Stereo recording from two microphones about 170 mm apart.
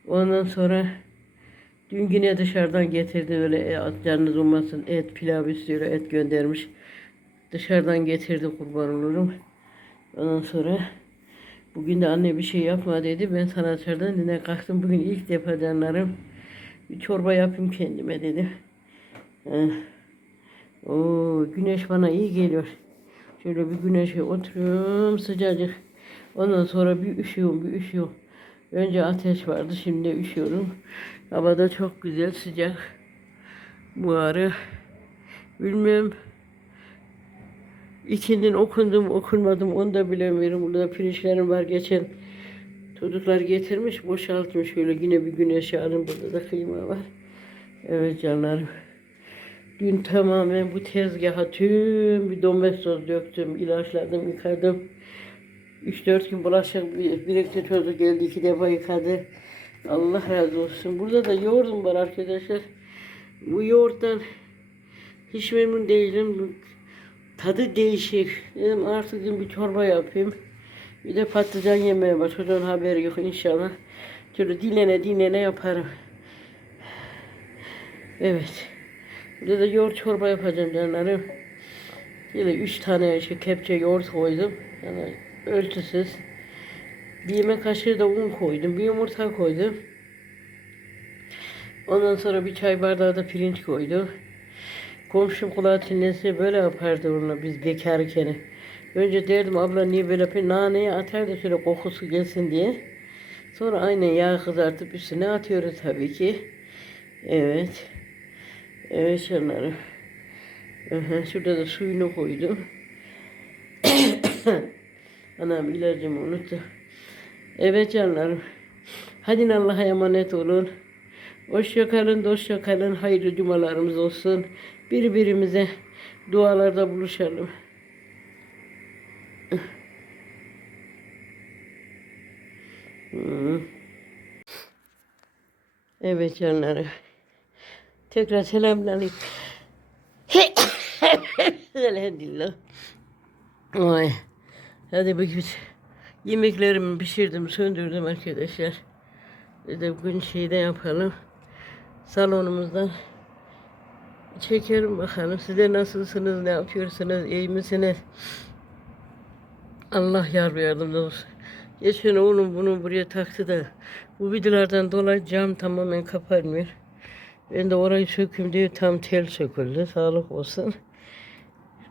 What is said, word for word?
Ondan sonra dün yine dışarıdan getirdi, öyle canınız olmasın, et pilav istiyor, et göndermiş. Dışarıdan getirdi, kurban olurum. Ondan sonra bugün de anne bir şey yapma dedi. Ben sana dışarıdan yine kalktım. Bugün ilk defa canlarım bir çorba yapayım kendime dedi. Oo, güneş bana iyi geliyor. Şöyle bir güneşe oturuyorum sıcacık. Ondan sonra bir üşüyorum, bir üşüyorum. Önce ateş vardı, şimdi üşüyorum. Havada çok güzel, sıcak. Bu ara bilmem. İkindin okundum, okunmadım, onu da bilemiyorum. Burada pirinçlerim var, geçen çocuklar getirmiş, boşaltmış. Şöyle yine bir güneşe alın, burada da kıyma var. Evet canlarım. Dün tamamen bu tezgaha tüm bir domestos döktüm, ilaçladım, yıkadım. üç dört gün bulaşık birlikte çocuk geldi, iki defa yıkadı. Allah razı olsun. Burada da yoğurdum var arkadaşlar. Bu yoğurttan hiç memnun değilim. Tadı değişik. Dedim artık dedim bir çorba yapayım. Bir de patlıcan yemeği var. Çocuğun haberi yok inşallah. Şöyle dinlene dinlene yaparım. Evet. Burada da yoğurt çorba yapacağım canlarım. Böyle üç tane işte kepçe yoğurt koydum. Yani ölçüsüz. Bir yemek kaşığı da un koydum. Bir yumurta koydum. Ondan sonra bir çay bardağı da pirinç koydum. Komşum kulağı çinlese böyle yapardı onunla biz bekarken. Önce derdim abla niye böyle yapıyor? Naneye atardı şöyle kokusu gelsin diye. Sonra aynen yağ kızartıp üstüne atıyoruz tabii ki. Evet. Evet canlarım. Aha, şurada da suyunu koydum. Anam ilacımı unuttum. Evet canlarım. Hadi Allah'a emanet olun. Hoşça kalın, dostça kalın. Hayırlı cumalarımız olsun. Birbirimize dualarda buluşalım. Evet canlarım. Tekrar selamünaleyküm. Elhamdülillah. Ay. Hadi bakayım. Yemeklerimi pişirdim, söndürdüm arkadaşlar. Biz de bugün şeyde yapalım. Salonumuzdan çekelim bakalım. Size nasılsınız, ne yapıyorsunuz, iyi misiniz? Allah yar ve yardımcınız olsun. Geçen oğlum bunu buraya taktı da bu vidalardan dolayı cam tamamen kapanmıyor. Ben de orayı söküm diye tam tel söküldü. Sağlık olsun.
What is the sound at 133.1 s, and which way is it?
Speech, 15° right (ahead or behind).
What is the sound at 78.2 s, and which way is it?
Speech, centre (ahead or behind).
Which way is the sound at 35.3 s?
5° right (ahead or behind).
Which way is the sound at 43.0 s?
5° right (ahead or behind).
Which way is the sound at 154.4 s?
25° left (ahead or behind).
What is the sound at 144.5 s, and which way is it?
Speech, 30° left (ahead or behind).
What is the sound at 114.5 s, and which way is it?
A man's voice, centre (ahead or behind).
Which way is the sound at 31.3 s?
15° left (ahead or behind).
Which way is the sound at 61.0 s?
5° left (ahead or behind).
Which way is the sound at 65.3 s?
5° right (ahead or behind).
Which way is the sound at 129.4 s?
5° right (ahead or behind).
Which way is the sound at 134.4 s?
5° right (ahead or behind).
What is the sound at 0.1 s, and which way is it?
Speech, 10° left (ahead or behind).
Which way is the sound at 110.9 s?
Centre (ahead or behind).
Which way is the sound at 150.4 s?
15° left (ahead or behind).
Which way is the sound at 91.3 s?
5° right (ahead or behind).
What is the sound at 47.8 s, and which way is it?
Speech, 10° left (ahead or behind).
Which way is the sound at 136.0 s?
5° left (ahead or behind).